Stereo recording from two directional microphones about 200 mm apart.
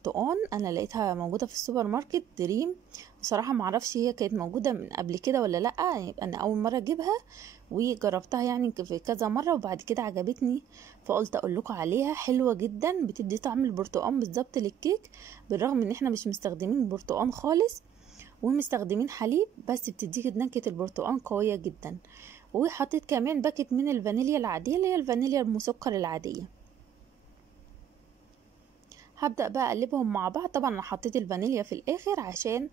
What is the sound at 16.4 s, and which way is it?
A woman's voice, 15° right (ahead or behind).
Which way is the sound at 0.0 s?
15° right (ahead or behind).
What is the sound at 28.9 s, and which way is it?
A woman's voice, 15° right (ahead or behind).